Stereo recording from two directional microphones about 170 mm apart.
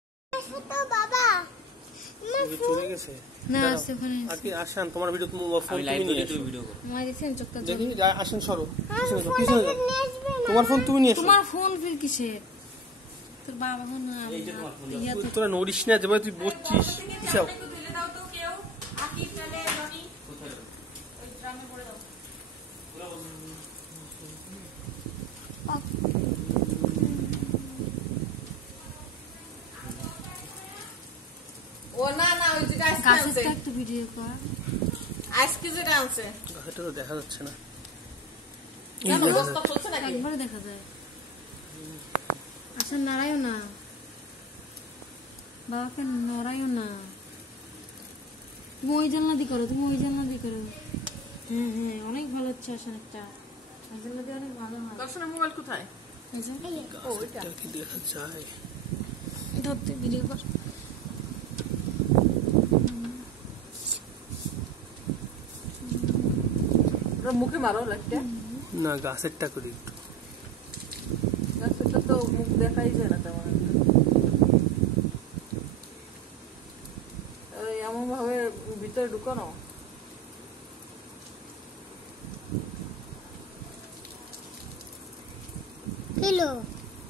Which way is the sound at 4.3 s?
15° right (ahead or behind).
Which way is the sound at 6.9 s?
50° left (ahead or behind).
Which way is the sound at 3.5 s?
50° left (ahead or behind).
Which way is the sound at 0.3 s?
10° left (ahead or behind).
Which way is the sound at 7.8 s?
25° right (ahead or behind).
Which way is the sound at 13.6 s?
45° left (ahead or behind).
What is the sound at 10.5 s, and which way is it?
Speech, 20° right (ahead or behind).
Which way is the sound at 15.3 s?
10° right (ahead or behind).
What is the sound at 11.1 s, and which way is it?
A woman's voice, 45° left (ahead or behind).